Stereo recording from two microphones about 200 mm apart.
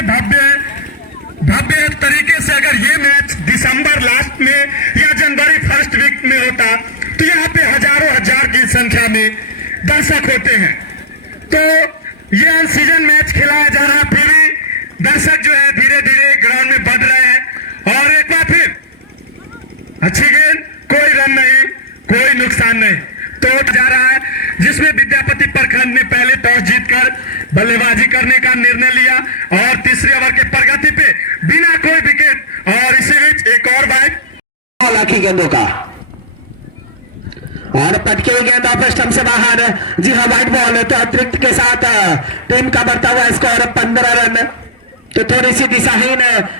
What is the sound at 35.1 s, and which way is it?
A man's voice, 25° right (ahead or behind).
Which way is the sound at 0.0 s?
45° left (ahead or behind).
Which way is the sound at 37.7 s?
20° right (ahead or behind).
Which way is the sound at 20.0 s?
40° left (ahead or behind).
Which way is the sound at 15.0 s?
35° left (ahead or behind).